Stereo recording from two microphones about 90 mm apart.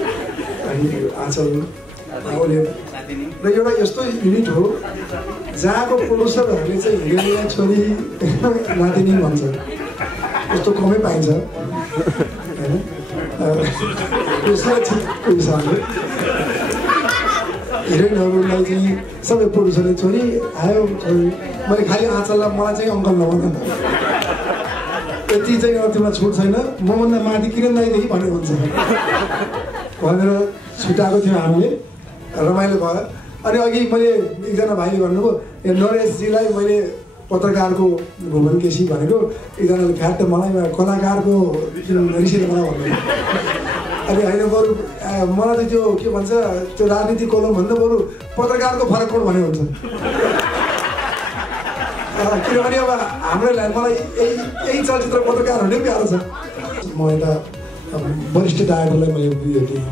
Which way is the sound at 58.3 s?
20° left (ahead or behind).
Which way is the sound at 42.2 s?
20° left (ahead or behind).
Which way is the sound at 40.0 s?
20° left (ahead or behind).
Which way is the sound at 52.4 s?
20° left (ahead or behind).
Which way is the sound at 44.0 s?
20° left (ahead or behind).